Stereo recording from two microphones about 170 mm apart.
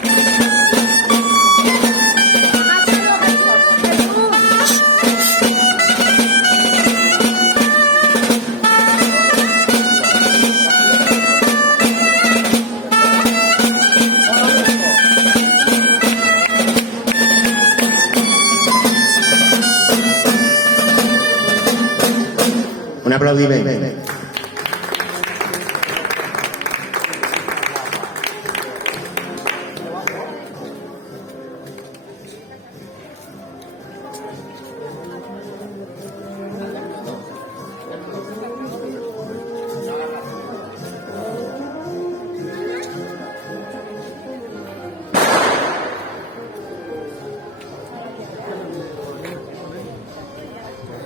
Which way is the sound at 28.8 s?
40° right (ahead or behind).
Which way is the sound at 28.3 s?
35° right (ahead or behind).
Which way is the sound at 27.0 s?
35° right (ahead or behind).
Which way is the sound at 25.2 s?
35° right (ahead or behind).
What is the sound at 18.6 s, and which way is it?
Music, 20° left (ahead or behind).